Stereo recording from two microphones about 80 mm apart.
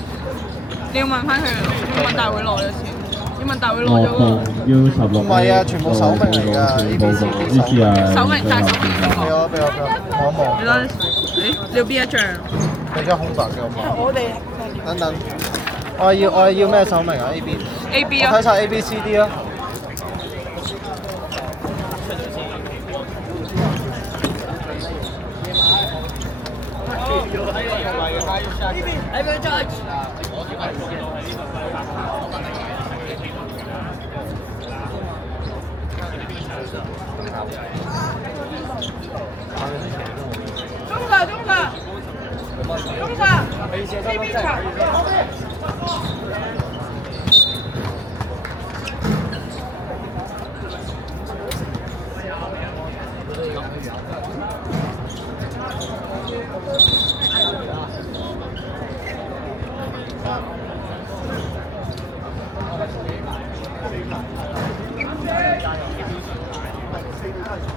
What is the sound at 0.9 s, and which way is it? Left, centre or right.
Speech, centre.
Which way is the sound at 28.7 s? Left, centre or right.
Left.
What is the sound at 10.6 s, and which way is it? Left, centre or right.
Speech, centre.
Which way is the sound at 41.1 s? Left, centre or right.
Centre.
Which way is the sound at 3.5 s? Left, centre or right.
Centre.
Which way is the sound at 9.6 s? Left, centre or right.
Right.